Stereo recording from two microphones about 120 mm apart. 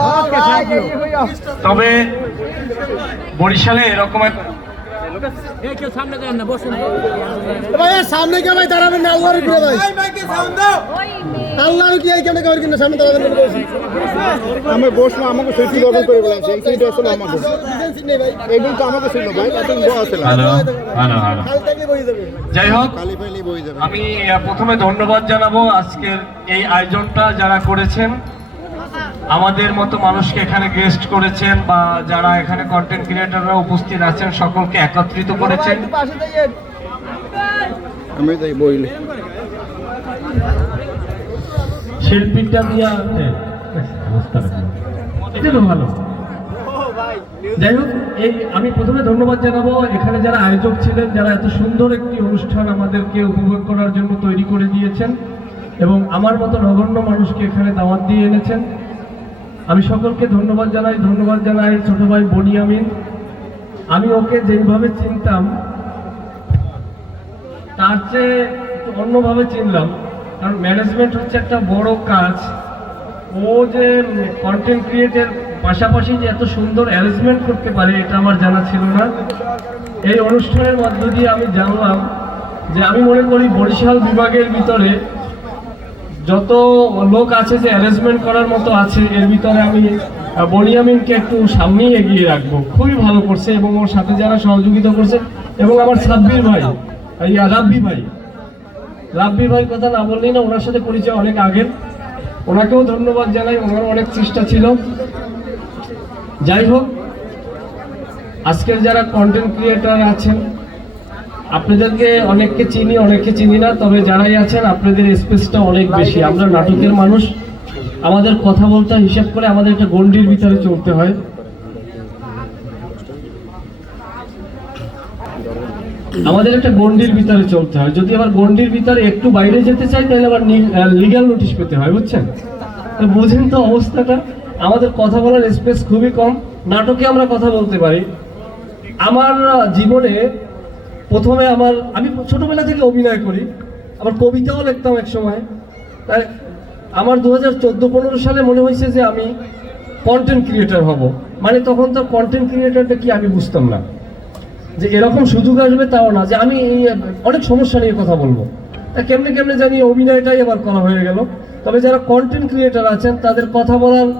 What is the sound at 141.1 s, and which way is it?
A man's voice, 25° right (ahead or behind).